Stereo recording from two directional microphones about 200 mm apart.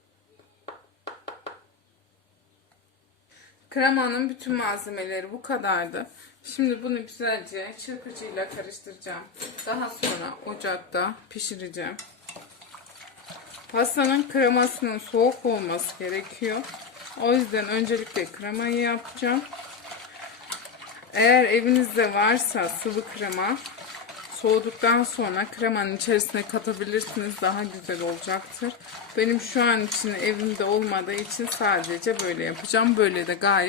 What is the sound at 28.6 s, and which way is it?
Speech, 65° left (ahead or behind).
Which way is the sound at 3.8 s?
60° left (ahead or behind).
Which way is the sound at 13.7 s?
50° left (ahead or behind).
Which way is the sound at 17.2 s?
55° left (ahead or behind).